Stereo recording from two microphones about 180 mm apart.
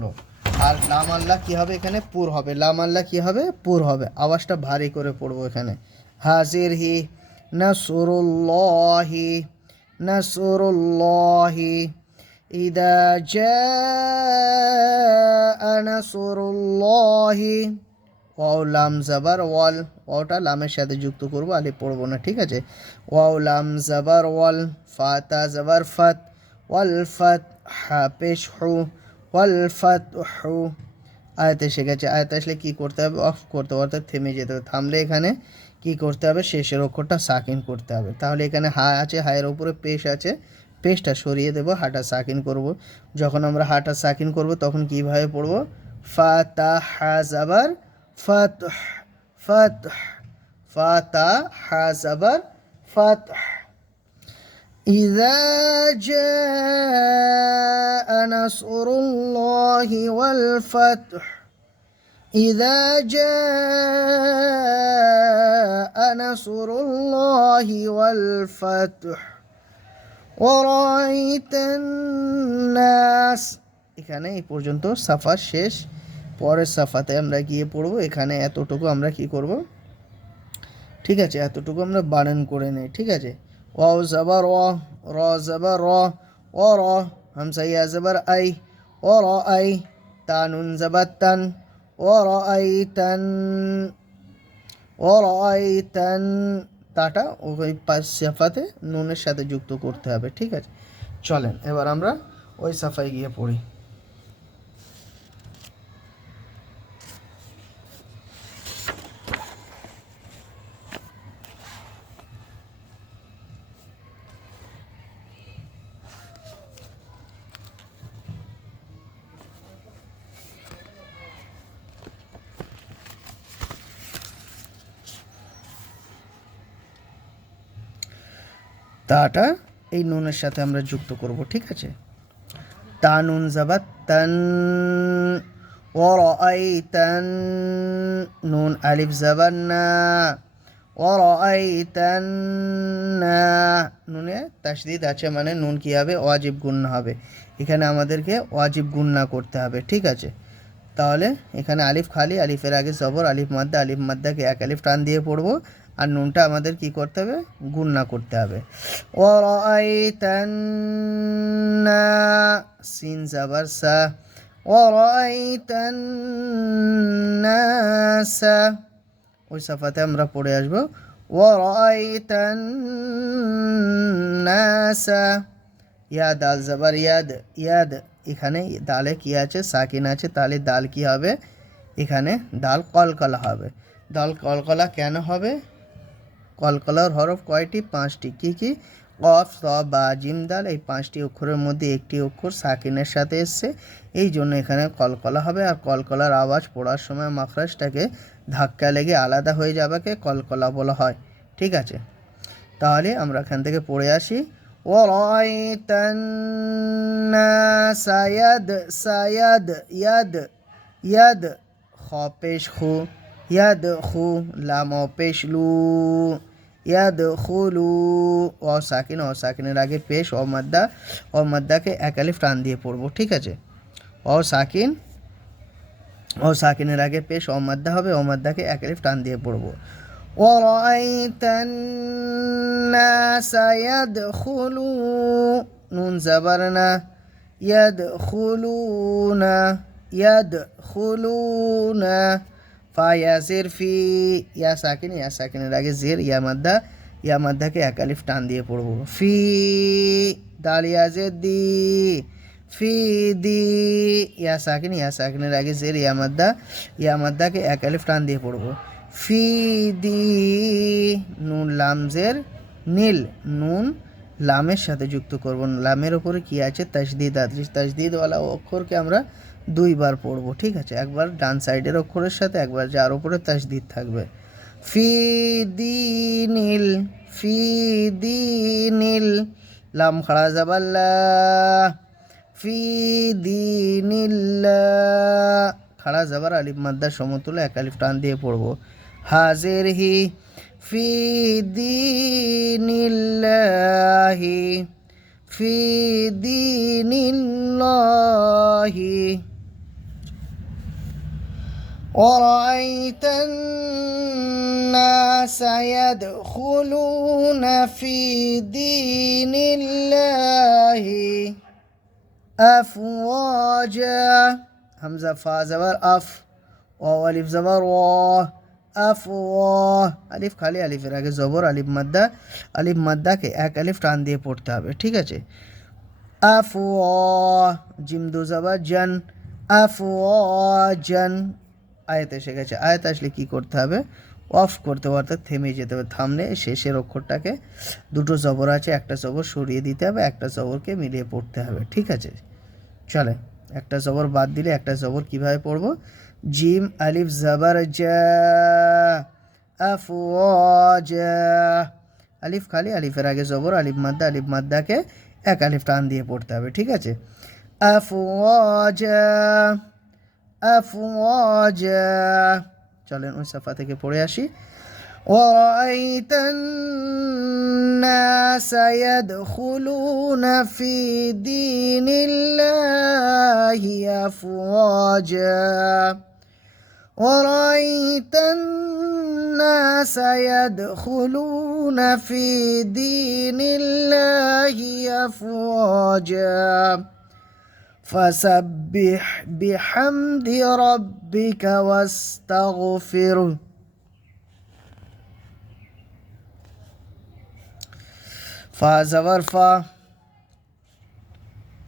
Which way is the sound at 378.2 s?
15° right (ahead or behind).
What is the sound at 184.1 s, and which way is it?
Speech, 5° right (ahead or behind).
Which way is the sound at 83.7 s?
25° right (ahead or behind).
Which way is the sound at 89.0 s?
20° right (ahead or behind).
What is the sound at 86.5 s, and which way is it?
Speech, 20° right (ahead or behind).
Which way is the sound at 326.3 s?
15° right (ahead or behind).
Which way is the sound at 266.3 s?
10° right (ahead or behind).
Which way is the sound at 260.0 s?
10° right (ahead or behind).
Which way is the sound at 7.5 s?
25° right (ahead or behind).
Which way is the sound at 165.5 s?
15° right (ahead or behind).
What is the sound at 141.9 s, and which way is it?
Speech, 15° right (ahead or behind).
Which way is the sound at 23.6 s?
20° right (ahead or behind).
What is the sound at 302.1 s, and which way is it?
Female singing, centre (ahead or behind).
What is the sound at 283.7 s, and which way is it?
Mantra, 10° right (ahead or behind).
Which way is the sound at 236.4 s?
10° right (ahead or behind).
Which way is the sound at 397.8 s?
15° right (ahead or behind).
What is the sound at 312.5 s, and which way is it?
Speech, 15° right (ahead or behind).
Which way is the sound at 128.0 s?
10° right (ahead or behind).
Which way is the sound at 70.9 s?
20° right (ahead or behind).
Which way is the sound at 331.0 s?
15° right (ahead or behind).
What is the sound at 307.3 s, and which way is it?
Female singing, 5° left (ahead or behind).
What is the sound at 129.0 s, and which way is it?
Mantra, 10° right (ahead or behind).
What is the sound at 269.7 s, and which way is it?
Mantra, 15° right (ahead or behind).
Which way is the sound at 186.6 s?
20° right (ahead or behind).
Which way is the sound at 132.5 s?
15° right (ahead or behind).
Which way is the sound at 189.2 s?
15° right (ahead or behind).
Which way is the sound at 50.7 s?
15° right (ahead or behind).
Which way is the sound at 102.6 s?
5° right (ahead or behind).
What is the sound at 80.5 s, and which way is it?
Speech, 25° right (ahead or behind).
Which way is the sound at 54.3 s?
20° right (ahead or behind).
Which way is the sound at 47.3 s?
15° right (ahead or behind).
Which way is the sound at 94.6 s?
20° right (ahead or behind).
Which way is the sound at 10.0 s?
20° right (ahead or behind).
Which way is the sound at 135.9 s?
15° right (ahead or behind).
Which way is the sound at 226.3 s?
15° right (ahead or behind).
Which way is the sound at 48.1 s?
20° right (ahead or behind).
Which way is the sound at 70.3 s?
15° right (ahead or behind).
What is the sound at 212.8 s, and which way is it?
A man's voice, 20° right (ahead or behind).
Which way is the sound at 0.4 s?
45° right (ahead or behind).